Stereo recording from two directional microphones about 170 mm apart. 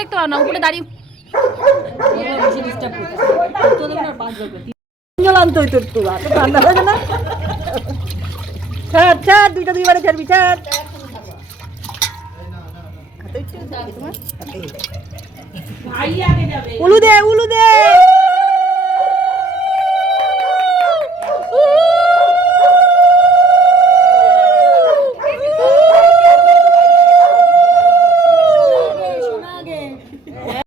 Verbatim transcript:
দেখতে পাও না, উপরে দাঁড়িয়ে ছাড় ছাড় দুইটা দুইবারে ছাড়বি ছাড়। উলু দে উলু দে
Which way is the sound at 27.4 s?
15° right (ahead or behind).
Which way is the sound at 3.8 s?
35° right (ahead or behind).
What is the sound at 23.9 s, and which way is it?
Siren, 20° right (ahead or behind).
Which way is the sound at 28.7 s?
5° right (ahead or behind).